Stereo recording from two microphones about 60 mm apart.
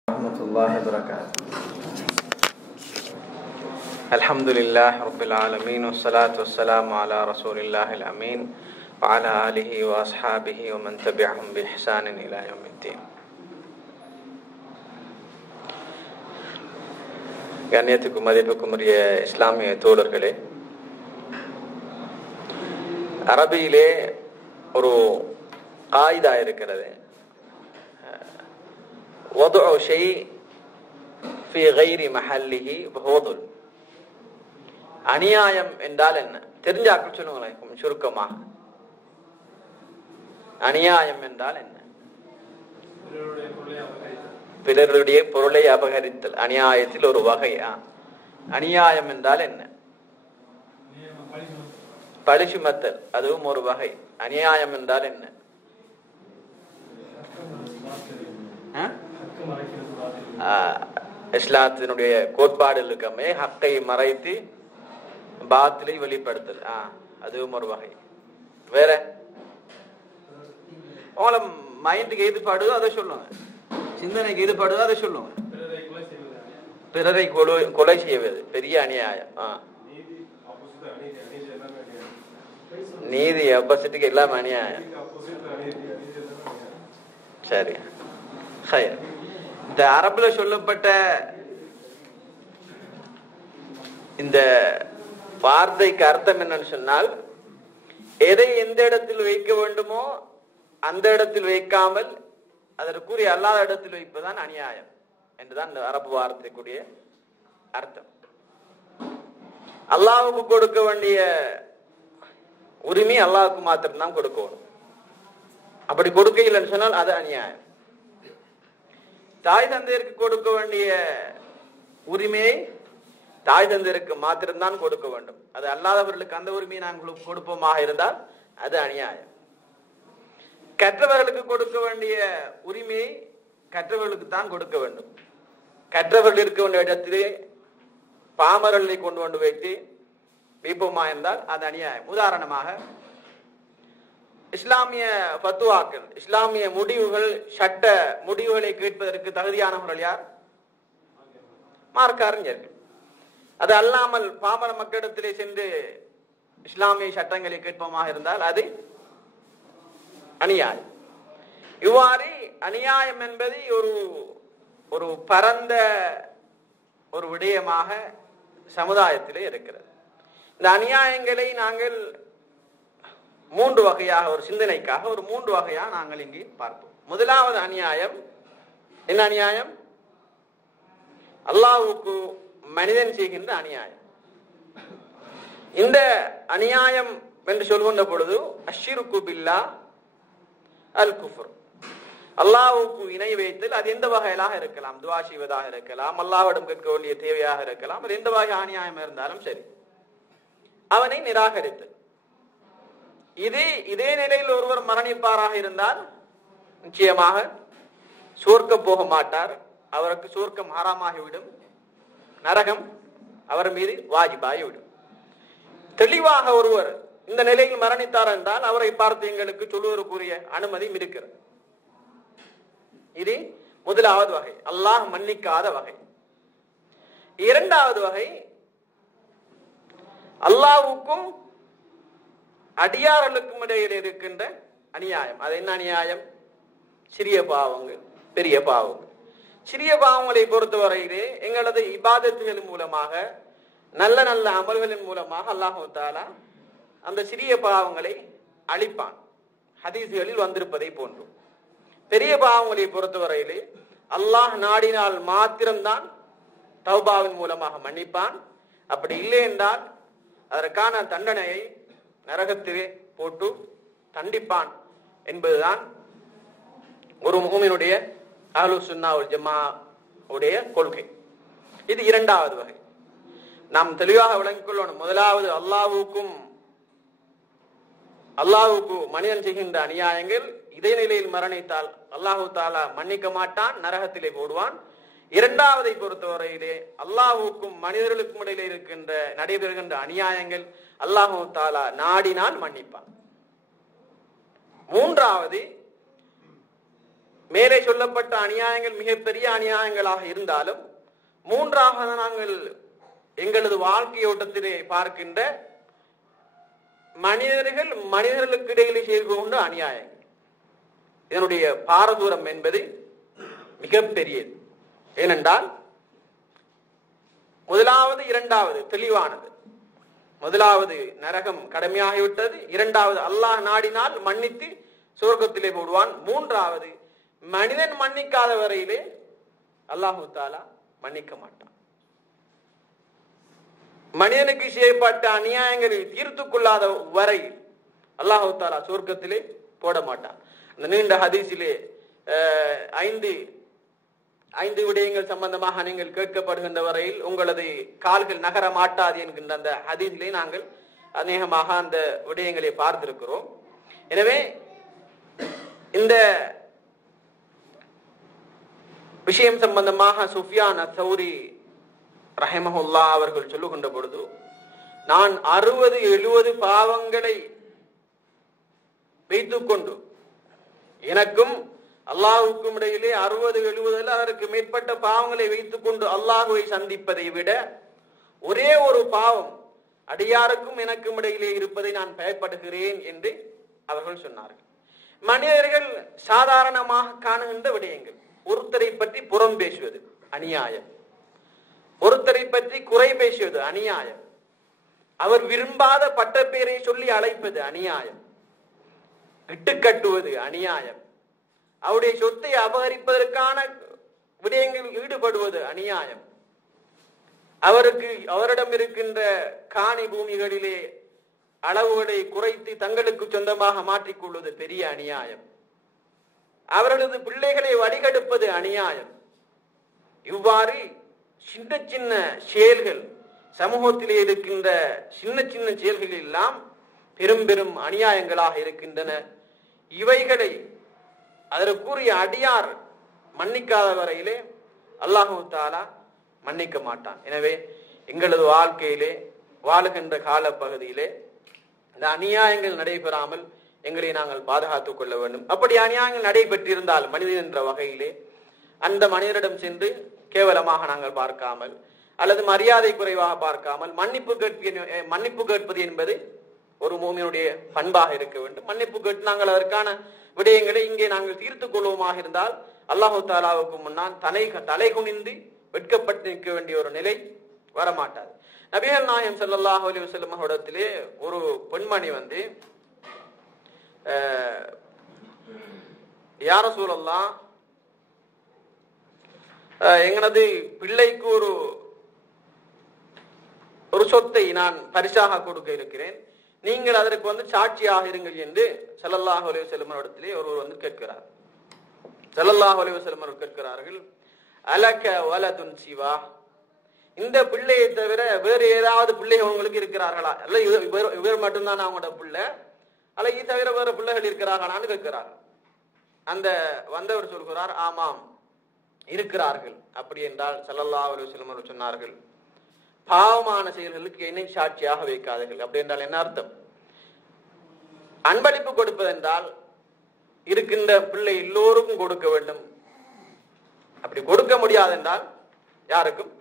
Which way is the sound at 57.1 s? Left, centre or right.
Right.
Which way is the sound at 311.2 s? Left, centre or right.
Right.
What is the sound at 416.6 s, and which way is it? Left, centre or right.
A man's voice, right.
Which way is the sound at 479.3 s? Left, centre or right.
Right.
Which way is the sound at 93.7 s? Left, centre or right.
Right.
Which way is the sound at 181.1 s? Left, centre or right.
Right.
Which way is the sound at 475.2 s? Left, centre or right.
Right.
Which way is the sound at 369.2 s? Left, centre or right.
Right.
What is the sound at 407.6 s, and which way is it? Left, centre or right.
A man's voice, right.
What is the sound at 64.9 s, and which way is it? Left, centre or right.
A man's voice, right.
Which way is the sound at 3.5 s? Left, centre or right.
Right.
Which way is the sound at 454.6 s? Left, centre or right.
Right.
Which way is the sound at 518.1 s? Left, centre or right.
Right.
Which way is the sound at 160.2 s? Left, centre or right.
Right.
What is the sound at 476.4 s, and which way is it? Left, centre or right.
A man's voice, right.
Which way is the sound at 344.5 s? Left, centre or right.
Right.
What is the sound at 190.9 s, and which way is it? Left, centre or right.
A man's voice, right.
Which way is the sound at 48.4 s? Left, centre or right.
Right.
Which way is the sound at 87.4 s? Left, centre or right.
Right.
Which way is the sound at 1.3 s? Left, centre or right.
Centre.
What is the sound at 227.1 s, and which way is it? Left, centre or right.
A woman's voice, right.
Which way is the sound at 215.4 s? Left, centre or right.
Right.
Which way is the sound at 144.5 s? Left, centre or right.
Right.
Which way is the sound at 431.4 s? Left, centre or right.
Right.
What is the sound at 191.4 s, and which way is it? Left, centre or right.
A man's voice, right.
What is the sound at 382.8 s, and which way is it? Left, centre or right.
A man's voice, right.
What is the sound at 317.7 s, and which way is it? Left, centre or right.
A man's voice, right.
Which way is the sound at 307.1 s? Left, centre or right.
Right.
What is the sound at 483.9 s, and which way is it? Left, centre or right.
A man's voice, right.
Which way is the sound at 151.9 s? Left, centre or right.
Right.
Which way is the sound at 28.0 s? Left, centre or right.
Right.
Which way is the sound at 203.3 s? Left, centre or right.
Right.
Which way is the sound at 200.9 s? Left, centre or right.
Right.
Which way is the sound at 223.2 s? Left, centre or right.
Right.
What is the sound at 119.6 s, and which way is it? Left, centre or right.
A man's voice, right.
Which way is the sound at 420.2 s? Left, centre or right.
Right.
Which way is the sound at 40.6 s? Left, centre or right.
Right.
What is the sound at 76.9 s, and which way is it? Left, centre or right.
A man's voice, right.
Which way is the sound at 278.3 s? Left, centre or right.
Right.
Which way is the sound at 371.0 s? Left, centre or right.
Right.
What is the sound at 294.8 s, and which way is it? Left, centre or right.
A man's voice, right.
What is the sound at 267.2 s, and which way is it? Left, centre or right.
A man's voice, right.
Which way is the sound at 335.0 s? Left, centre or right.
Right.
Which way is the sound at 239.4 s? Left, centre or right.
Right.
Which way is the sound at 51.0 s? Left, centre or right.
Right.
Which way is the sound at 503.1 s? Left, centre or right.
Right.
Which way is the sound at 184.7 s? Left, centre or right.
Right.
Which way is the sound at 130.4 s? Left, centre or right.
Right.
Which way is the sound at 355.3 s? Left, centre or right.
Right.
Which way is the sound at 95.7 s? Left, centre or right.
Right.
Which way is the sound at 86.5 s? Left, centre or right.
Right.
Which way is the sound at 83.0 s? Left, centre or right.
Right.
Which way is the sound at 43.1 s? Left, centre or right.
Right.